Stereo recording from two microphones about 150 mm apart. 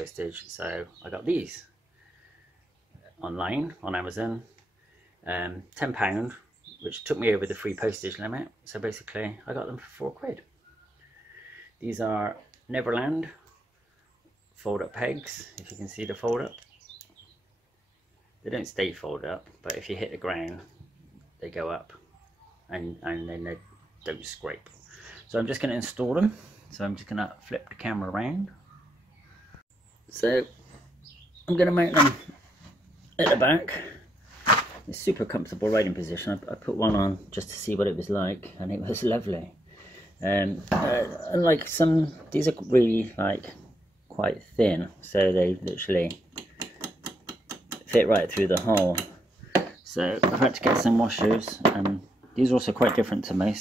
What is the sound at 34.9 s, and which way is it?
Speech, 15° left (ahead or behind).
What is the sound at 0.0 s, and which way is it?
Speech, 5° right (ahead or behind).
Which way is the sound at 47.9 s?
10° left (ahead or behind).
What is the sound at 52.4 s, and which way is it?
Speech, 5° right (ahead or behind).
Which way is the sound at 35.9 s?
20° left (ahead or behind).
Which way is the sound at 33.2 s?
15° left (ahead or behind).